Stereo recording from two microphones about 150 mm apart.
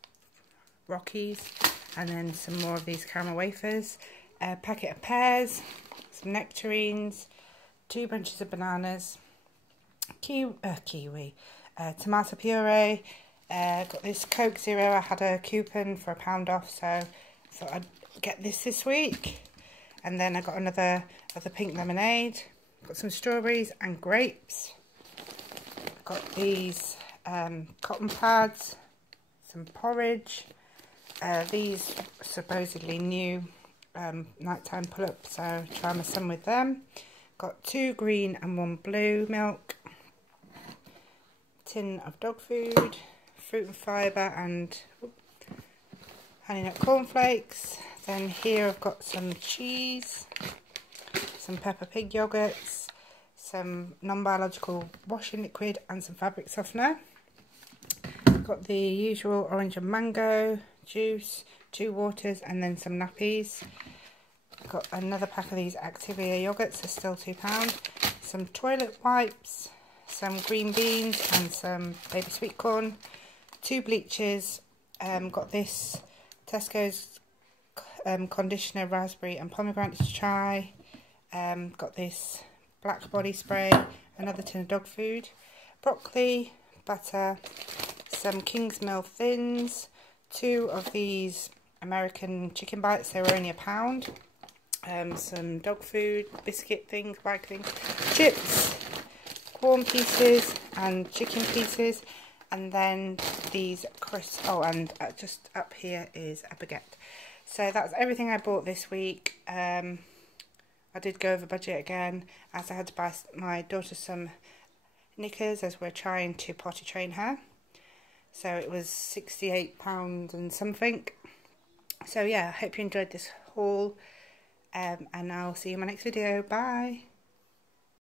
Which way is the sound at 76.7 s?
10° left (ahead or behind).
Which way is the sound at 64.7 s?
15° left (ahead or behind).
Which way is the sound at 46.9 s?
15° left (ahead or behind).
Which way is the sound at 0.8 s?
15° left (ahead or behind).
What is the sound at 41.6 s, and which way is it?
Speech, 15° left (ahead or behind).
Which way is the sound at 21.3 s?
10° left (ahead or behind).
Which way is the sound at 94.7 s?
15° left (ahead or behind).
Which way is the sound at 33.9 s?
10° left (ahead or behind).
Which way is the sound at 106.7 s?
5° left (ahead or behind).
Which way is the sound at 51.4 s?
10° left (ahead or behind).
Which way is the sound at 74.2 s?
15° left (ahead or behind).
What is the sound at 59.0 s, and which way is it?
Speech, 5° left (ahead or behind).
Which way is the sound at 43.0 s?
5° left (ahead or behind).